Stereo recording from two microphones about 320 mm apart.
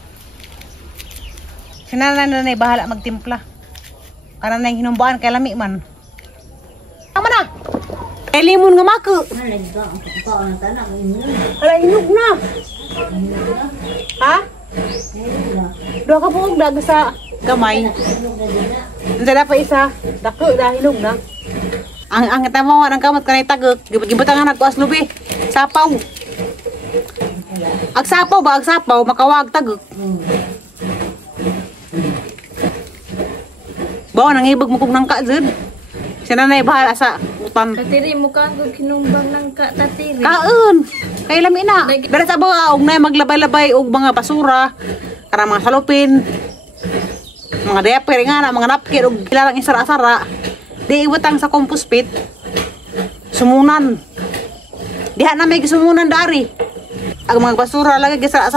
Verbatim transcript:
Sinanan na na bahala magtimpla. Karena na yung hinumbaan kay lami man. Tama na! Kay limon nga mako. Ala, inog na. Ha? Dua ka po dag sa gamay. Unsa dapat isa? Dako dah hinog na. Ang ang tama ang kamot kanay tagok. Gibutangan nagko aslubi. Sapaw. Ag sapaw ba ag sapaw makawag tagok. Bawa nang ibig mo kog nangka jud. Sina na bahala sa utan. Tatiri mo ka kog kinumbang nangka tatiri. Kaon. Kay lami na. Dara sa bawa og nay maglabay-labay og mga basura, kana mga salupin. Mga diaper nga na mga napkin og kilalang isara-sara. Di iwatang sa compost pit. Sumunan. Diha na may sumunan dari. Ang mga basura lagi gisara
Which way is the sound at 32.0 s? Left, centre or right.
Right.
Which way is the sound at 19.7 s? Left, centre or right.
Centre.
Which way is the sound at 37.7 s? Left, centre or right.
Right.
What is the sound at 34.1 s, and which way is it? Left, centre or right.
A woman's voice, centre.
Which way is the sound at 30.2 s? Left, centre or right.
Right.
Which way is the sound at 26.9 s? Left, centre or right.
Right.